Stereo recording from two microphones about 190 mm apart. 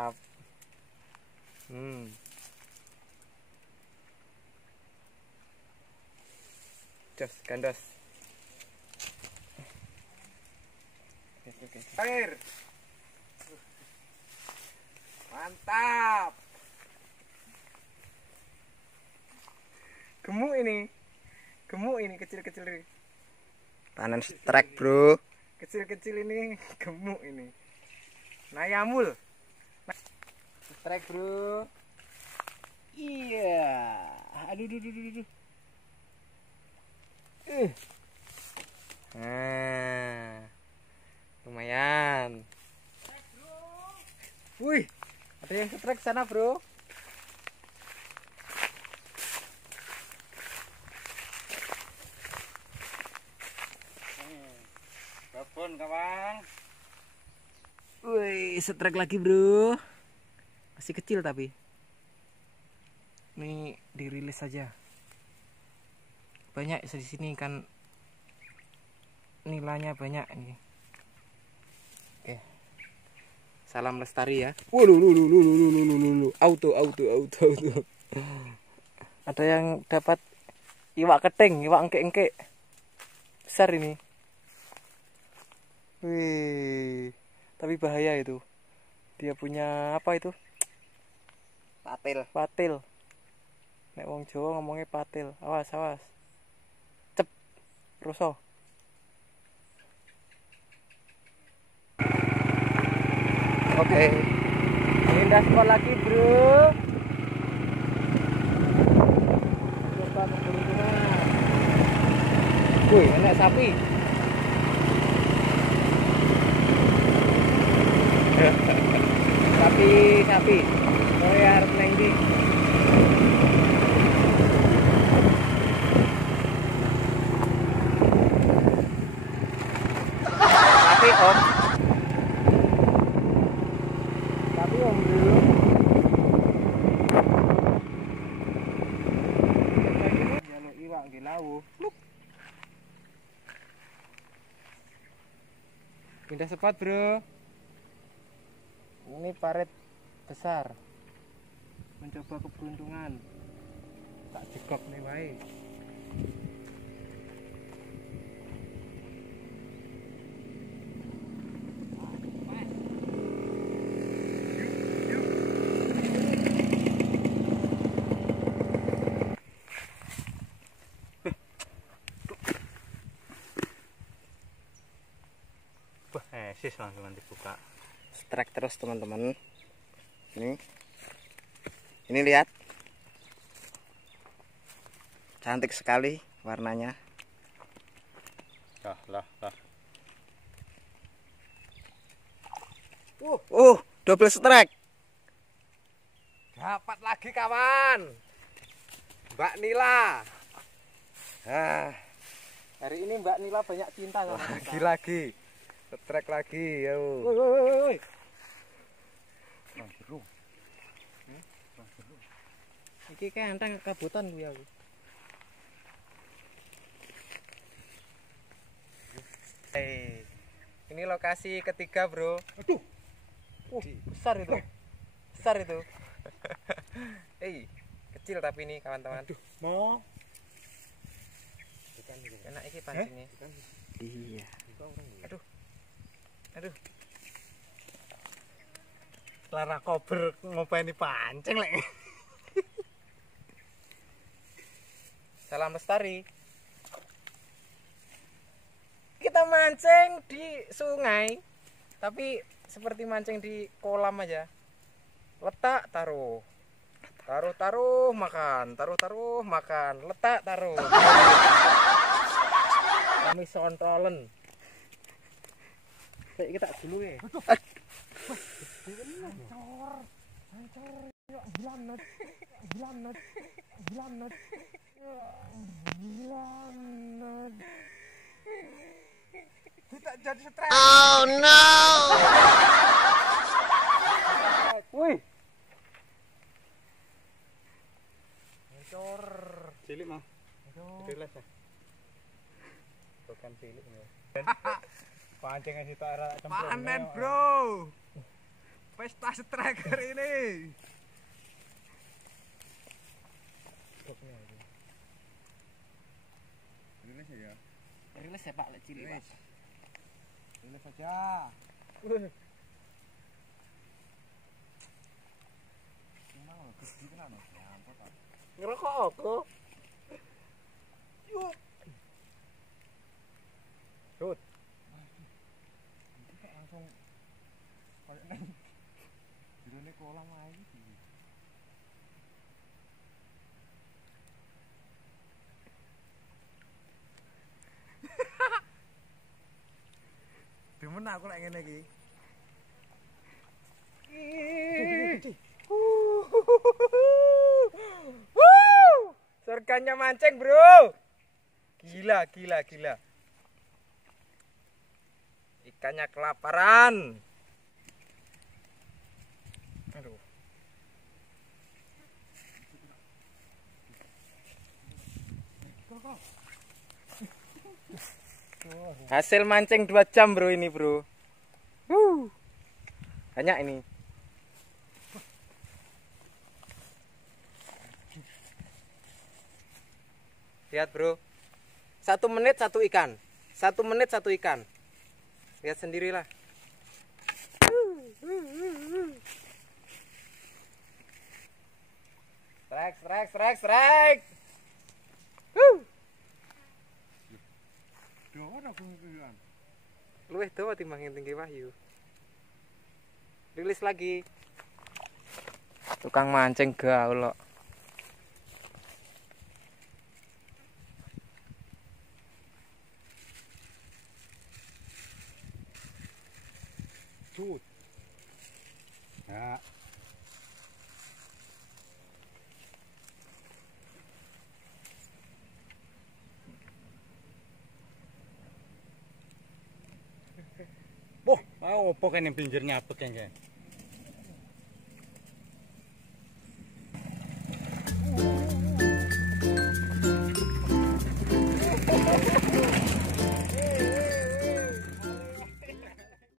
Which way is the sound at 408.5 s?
25° left (ahead or behind).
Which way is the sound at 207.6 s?
35° left (ahead or behind).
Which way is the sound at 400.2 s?
5° right (ahead or behind).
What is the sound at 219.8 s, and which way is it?
Speech, 15° left (ahead or behind).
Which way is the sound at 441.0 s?
60° right (ahead or behind).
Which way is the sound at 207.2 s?
15° left (ahead or behind).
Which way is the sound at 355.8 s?
Centre (ahead or behind).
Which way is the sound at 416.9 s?
60° right (ahead or behind).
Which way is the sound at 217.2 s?
50° left (ahead or behind).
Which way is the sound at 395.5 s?
20° left (ahead or behind).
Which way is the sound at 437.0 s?
50° right (ahead or behind).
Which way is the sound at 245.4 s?
Centre (ahead or behind).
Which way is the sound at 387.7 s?
15° left (ahead or behind).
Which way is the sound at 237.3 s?
50° right (ahead or behind).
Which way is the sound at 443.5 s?
55° left (ahead or behind).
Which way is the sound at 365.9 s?
35° right (ahead or behind).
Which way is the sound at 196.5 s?
5° right (ahead or behind).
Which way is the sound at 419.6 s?
25° right (ahead or behind).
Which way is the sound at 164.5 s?
55° right (ahead or behind).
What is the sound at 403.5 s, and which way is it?
Speech, centre (ahead or behind).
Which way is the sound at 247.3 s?
25° right (ahead or behind).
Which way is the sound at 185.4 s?
5° left (ahead or behind).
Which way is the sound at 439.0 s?
65° right (ahead or behind).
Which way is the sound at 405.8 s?
15° left (ahead or behind).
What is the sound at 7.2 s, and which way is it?
Speech, 5° right (ahead or behind).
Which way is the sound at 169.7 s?
Centre (ahead or behind).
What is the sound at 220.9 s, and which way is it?
Speech, centre (ahead or behind).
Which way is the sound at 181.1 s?
65° left (ahead or behind).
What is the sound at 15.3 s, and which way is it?
Speech, centre (ahead or behind).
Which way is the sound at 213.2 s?
55° left (ahead or behind).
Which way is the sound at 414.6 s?
65° right (ahead or behind).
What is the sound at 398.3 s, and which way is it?
Speech, 55° right (ahead or behind).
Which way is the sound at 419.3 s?
50° right (ahead or behind).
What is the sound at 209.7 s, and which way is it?
Insect, centre (ahead or behind).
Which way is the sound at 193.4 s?
Centre (ahead or behind).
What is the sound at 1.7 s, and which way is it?
Speech, 5° right (ahead or behind).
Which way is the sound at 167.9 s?
25° right (ahead or behind).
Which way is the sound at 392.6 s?
40° left (ahead or behind).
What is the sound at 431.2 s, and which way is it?
Speech, 60° right (ahead or behind).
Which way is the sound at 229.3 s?
65° right (ahead or behind).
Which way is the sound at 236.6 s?
Centre (ahead or behind).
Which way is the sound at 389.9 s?
50° right (ahead or behind).